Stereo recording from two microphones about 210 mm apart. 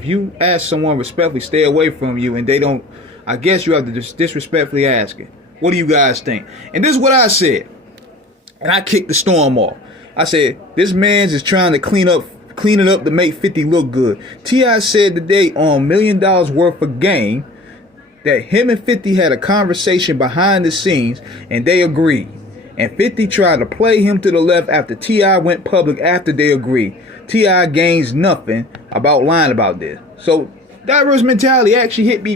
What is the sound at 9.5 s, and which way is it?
A man's voice, 25° right (ahead or behind).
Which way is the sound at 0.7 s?
25° right (ahead or behind).